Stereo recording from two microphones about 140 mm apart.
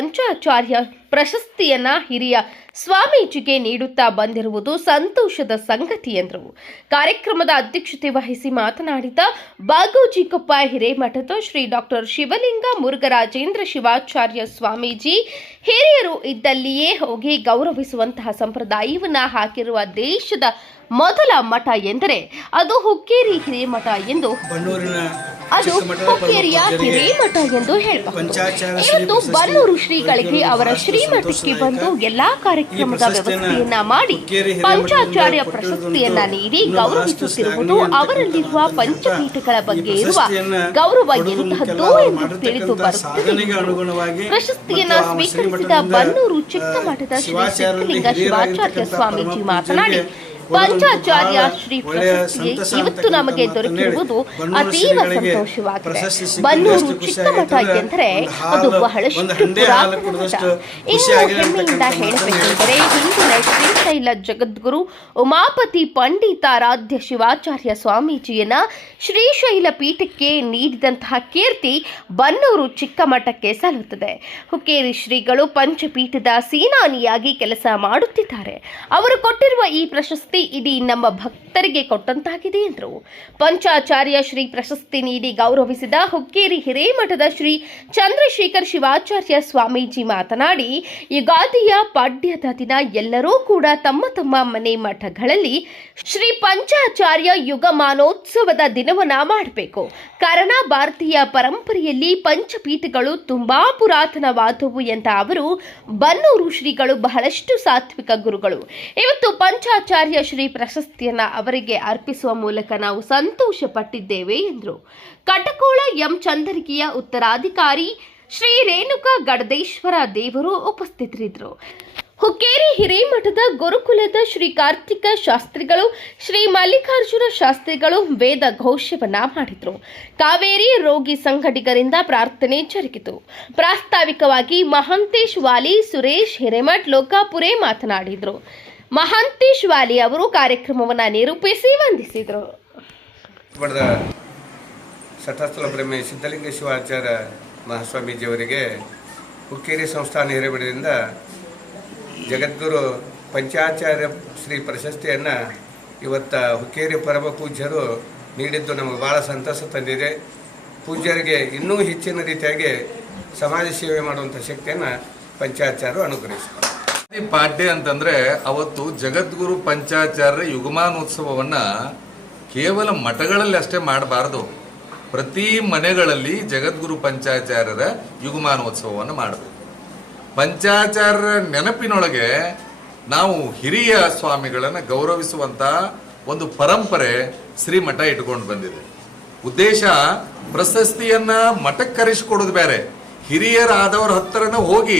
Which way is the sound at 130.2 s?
5° left (ahead or behind).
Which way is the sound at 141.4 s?
15° left (ahead or behind).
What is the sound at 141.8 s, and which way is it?
Speech, 25° left (ahead or behind).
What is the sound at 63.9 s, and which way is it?
A woman's voice, 5° right (ahead or behind).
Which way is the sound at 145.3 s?
Centre (ahead or behind).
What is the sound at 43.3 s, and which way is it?
A woman's voice, 5° left (ahead or behind).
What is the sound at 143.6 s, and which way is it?
A woman's voice, centre (ahead or behind).